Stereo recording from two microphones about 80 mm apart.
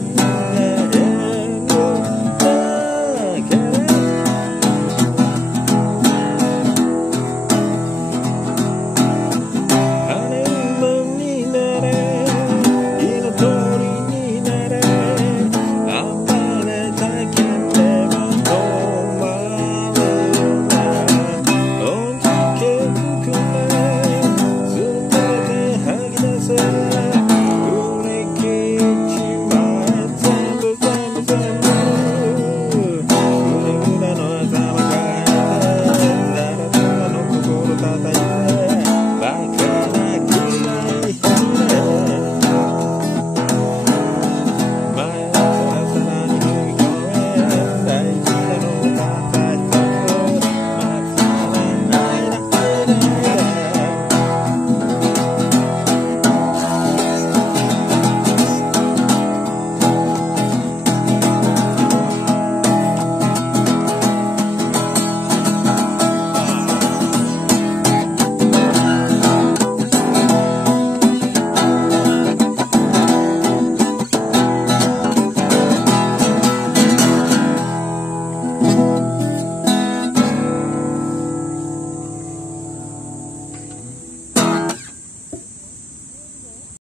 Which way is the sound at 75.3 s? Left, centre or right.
Right.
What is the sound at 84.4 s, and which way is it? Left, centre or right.
Music, centre.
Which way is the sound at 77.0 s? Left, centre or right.
Right.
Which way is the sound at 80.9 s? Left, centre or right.
Centre.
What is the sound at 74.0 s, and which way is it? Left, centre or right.
Music, right.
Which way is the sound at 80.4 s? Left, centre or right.
Right.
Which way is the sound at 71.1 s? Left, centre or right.
Right.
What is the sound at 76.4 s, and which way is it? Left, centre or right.
Music, centre.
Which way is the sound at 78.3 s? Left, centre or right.
Right.